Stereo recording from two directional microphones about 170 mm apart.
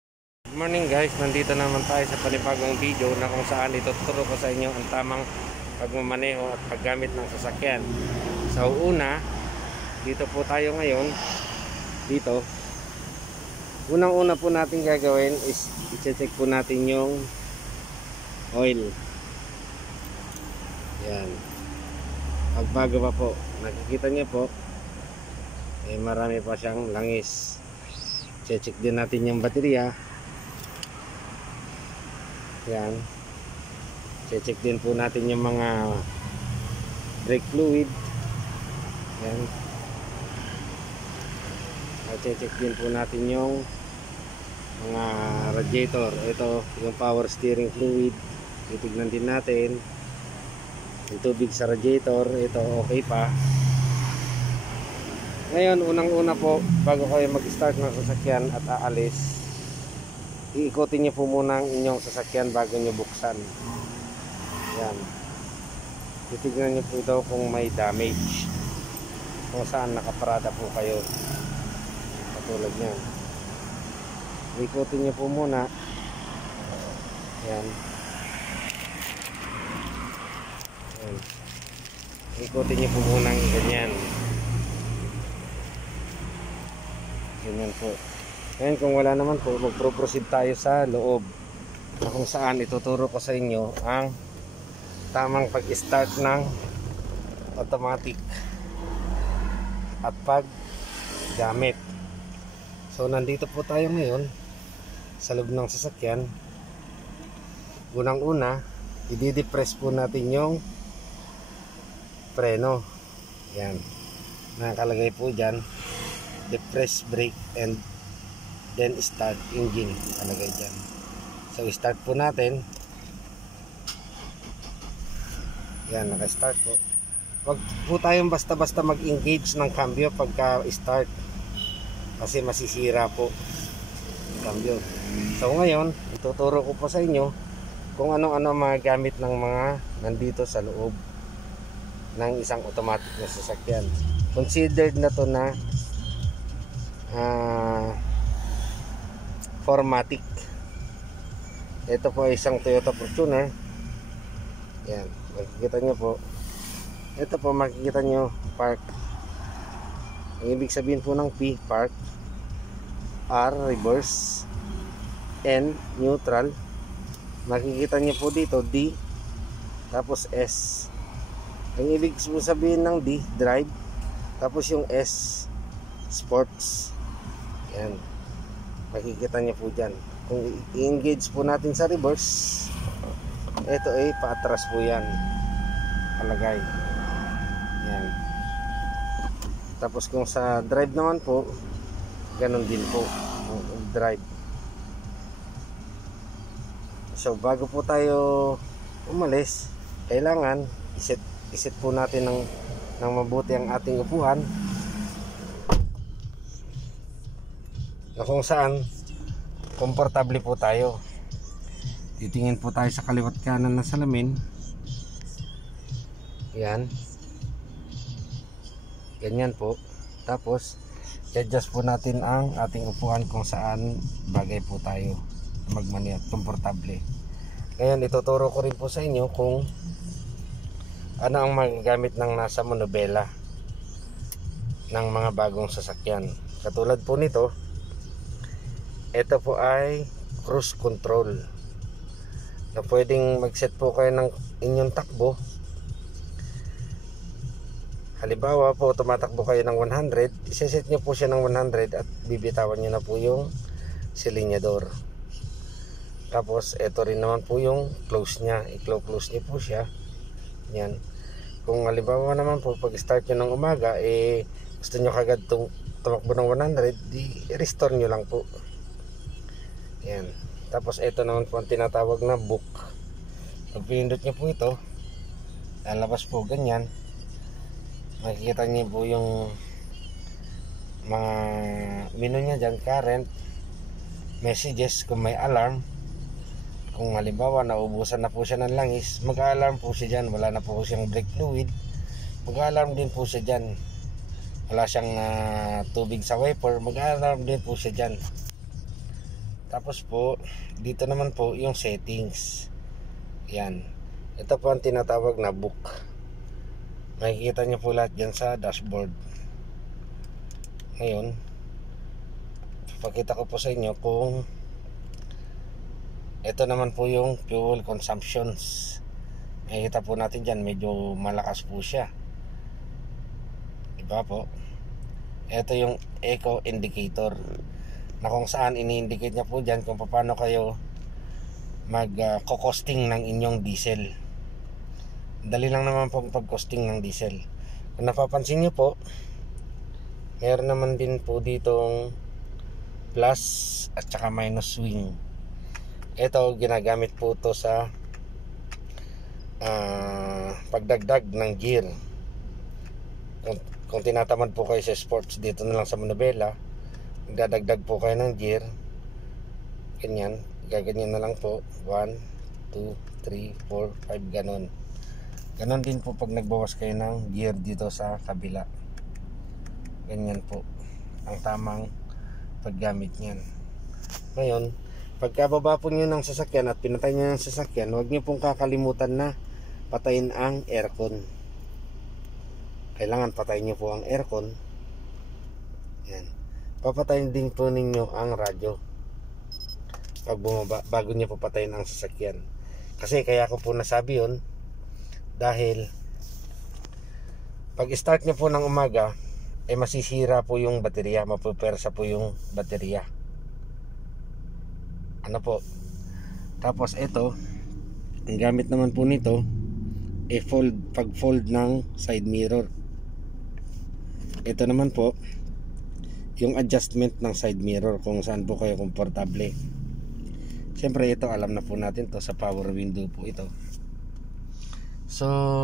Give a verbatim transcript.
Good morning guys, nandito naman tayo sa panibagong video na kung saan ituturo ko sa inyo ang tamang pagmamaneho at paggamit ng sasakyan. So una, dito po tayo ngayon. Dito, unang-una po natin gagawin is i-check po natin yung oil. Yan. Pagbago pa po, nakikita niyo po, eh marami pa siyang langis. Check din natin yung baterya. Yan. Check din po natin yung mga brake fluid. Yan. Check din po natin yung mga radiator. Ito yung power steering fluid. Titignan din natin yung tubig sa radiator. Ito okay pa. Ngayon, unang-una po, bago kayo mag-start ng sasakyan at aalis, iikutin nyo po muna ang inyong sasakyan bago nyo buksan. Yan. Titignan nyo po ito kung may damage, kung saan nakaparada po kayo. Katulad nyan. Iikutin nyo po muna. Yan. Yan. Iikutin nyo po muna ang ganyan. Ganyan po. Ngayon kung wala naman po, mag-proceed tayo sa loob na kung saan ituturo ko sa inyo ang tamang pag-start ng automatic at paggamit. So nandito po tayo ngayon sa loob ng sasakyan. Unang-una, i-depress po natin yung preno. Yan. Nakalagay po dyan, depress brake and then start engine, nakalagay dyan. So start po natin. Yan, naka-start po. Huwag po tayong basta-basta mag-engage ng cambio pagka start, kasi masisira po yung cambio. So ngayon, ituturo ko po sa inyo kung ano-ano mga gamit ng mga nandito sa loob ng isang automatic na sasakyan. Considered na to na Uh, Formatic. Ito po ay isang Toyota Fortuner. Yan, makikita nyo po. Ito po makikita nyo, park. Ang ibig sabihin po ng P, park. R, reverse. N, neutral. Makikita nyo po dito, D. Tapos S. Ang ibig sabihin ng D, drive. Tapos yung S, sports. Yan. Makikita niyo po dyan. Kung i-engage po natin sa reverse, ito ay paatras po yan. Palagay. Yan. Tapos kung sa drive naman po, ganun din po. Drive. So bago po tayo umalis, kailangan iset, iset po natin ng, ng mabuti ang ating upuan. Na kung saan komportable po tayo. Titingin po tayo sa kaliwat kanan ng salamin. Yan. Ganyan po. Tapos I-adjust po natin ang ating upuan kung saan bagay po tayo magmani at komportable. Ngayon ituturo ko rin po sa inyo kung ano ang magagamit ng nasa manubela ng mga bagong sasakyan. Katulad po nito, ito po ay cruise control na pwedeng mag-set po kayo ng inyong takbo. Halimbawa po tumatakbo kayo ng one hundred, iseset nyo po siya ng one hundred at bibitawan nyo na po yung silinyador. Tapos ito rin naman po yung close nya, i-close nyo po siya. Yan. Kung halimbawa naman po pag start nyo ng umaga, eh gusto nyo kagad tumakbo ng one hundred, di restore nyo lang po. Yan. Tapos ito naman po ang tinatawag na book. Pag pinindot nyo po ito, lalabas po ganyan. Makikita nyo po yung mga menu nya dyan, current, messages, kung may alarm. Kung halimbawa naubusan na po siya ng langis, mag-alarm po siya dyan. Wala na po siyang brake fluid, mag-alarm din po siya dyan. Wala siyang uh, tubig sa wiper, mag-alarm din po siya dyan. Tapos po dito naman po yung settings. Yan, ito po ang tinatawag na book. Makikita nyo po lahat dyan sa dashboard. Ngayon papakita ko po sa inyo kung ito naman po yung fuel consumptions. Makikita po natin dyan, medyo malakas po siya, diba po? Ito yung eco indicator na kung saan ini-indicate niya po dyan kung paano kayo mag-costing uh, ng inyong diesel. Dali lang naman po pag-costing ng diesel. Kung napapansin nyo po, meron naman din po ditong plus at saka minus swing. Ito ginagamit po to sa uh, pagdagdag ng gear. Kung, kung tinatamad po kayo sa sports, dito na lang sa manubela, dadagdag po kayo ng gear. Ganyan, gaganyan na lang po. one, two, three, four, five, ganon. Ganon din po pag nagbawas kayo ng gear dito sa kabila. Ganyan po ang tamang paggamit niyan. Ngayon, pagkababa po nyo ng sasakyan at pinatay nyo ng sasakyan, huwag nyo pong kakalimutan na patayin ang aircon. Kailangan patayin nyo po ang aircon. Yan. Papatayin din po ninyo ang radyo pag bumaba, bago nyo po patayin ang sasakyan. Kasi kaya ko po nasabi yun, dahil pag start nyo po ng umaga, eh masisira po yung baterya, mapupersa po yung baterya. Ano po? Tapos ito, ang gamit naman po nito, eh fold, pag fold ng side mirror. Ito naman po yung adjustment ng side mirror, kung saan po kayo komportable. Siyempre ito alam na po natin to, sa power window po ito. So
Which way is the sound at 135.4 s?
5° right (ahead or behind).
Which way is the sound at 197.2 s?
5° left (ahead or behind).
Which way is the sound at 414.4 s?
5° right (ahead or behind).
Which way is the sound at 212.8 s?
5° right (ahead or behind).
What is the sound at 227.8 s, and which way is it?
Speech, centre (ahead or behind).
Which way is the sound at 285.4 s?
Centre (ahead or behind).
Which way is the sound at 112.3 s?
5° left (ahead or behind).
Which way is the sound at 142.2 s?
Centre (ahead or behind).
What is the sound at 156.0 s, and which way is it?
Speech, 5° right (ahead or behind).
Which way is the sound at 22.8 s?
5° right (ahead or behind).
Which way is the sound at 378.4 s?
Centre (ahead or behind).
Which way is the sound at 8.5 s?
Centre (ahead or behind).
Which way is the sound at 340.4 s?
Centre (ahead or behind).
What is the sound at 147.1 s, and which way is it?
Speech, 5° right (ahead or behind).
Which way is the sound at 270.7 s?
Centre (ahead or behind).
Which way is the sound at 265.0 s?
5° right (ahead or behind).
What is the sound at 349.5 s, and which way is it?
Speech, centre (ahead or behind).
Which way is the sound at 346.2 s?
Centre (ahead or behind).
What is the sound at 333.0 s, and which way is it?
Speech, centre (ahead or behind).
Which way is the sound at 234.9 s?
5° right (ahead or behind).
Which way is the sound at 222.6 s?
10° left (ahead or behind).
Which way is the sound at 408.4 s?
5° right (ahead or behind).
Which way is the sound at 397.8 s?
Centre (ahead or behind).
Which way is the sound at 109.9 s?
20° left (ahead or behind).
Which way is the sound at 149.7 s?
5° right (ahead or behind).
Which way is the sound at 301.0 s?
5° left (ahead or behind).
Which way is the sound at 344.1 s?
5° right (ahead or behind).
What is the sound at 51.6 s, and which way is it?
Speech, 5° right (ahead or behind).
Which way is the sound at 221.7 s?
30° left (ahead or behind).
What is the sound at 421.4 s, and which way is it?
Speech, 5° right (ahead or behind).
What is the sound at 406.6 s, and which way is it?
Speech, 5° right (ahead or behind).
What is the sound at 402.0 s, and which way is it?
Speech, centre (ahead or behind).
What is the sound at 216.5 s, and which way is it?
Speech, 5° right (ahead or behind).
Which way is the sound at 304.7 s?
5° right (ahead or behind).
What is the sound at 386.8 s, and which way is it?
Speech, 5° left (ahead or behind).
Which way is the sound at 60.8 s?
5° left (ahead or behind).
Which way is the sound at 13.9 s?
Centre (ahead or behind).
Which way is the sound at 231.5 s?
5° right (ahead or behind).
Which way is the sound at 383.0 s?
Centre (ahead or behind).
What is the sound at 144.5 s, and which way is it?
Speech, 5° right (ahead or behind).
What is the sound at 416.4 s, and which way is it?
Speech, 10° right (ahead or behind).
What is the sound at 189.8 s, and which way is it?
Speech, 5° left (ahead or behind).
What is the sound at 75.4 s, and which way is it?
Speech, 10° left (ahead or behind).